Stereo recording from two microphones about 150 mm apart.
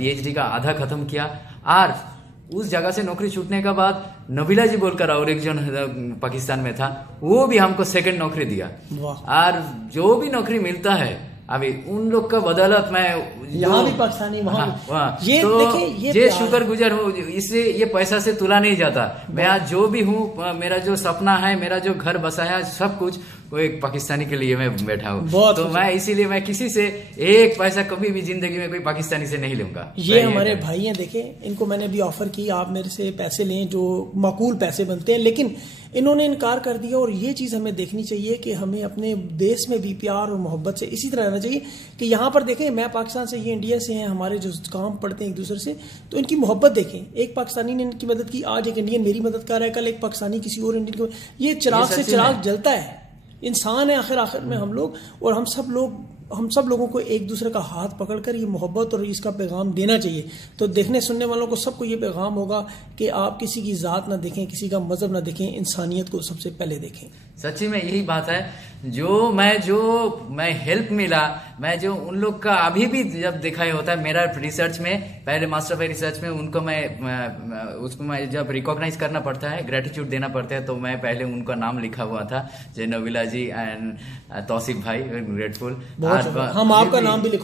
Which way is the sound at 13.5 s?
20° right (ahead or behind).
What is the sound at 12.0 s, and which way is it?
A man's voice, 20° left (ahead or behind).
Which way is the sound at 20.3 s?
10° left (ahead or behind).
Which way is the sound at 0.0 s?
20° left (ahead or behind).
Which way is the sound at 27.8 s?
20° left (ahead or behind).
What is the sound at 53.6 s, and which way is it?
A man's voice, 40° right (ahead or behind).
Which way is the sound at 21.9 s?
10° left (ahead or behind).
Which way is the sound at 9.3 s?
10° left (ahead or behind).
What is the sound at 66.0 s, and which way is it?
Speech, 30° right (ahead or behind).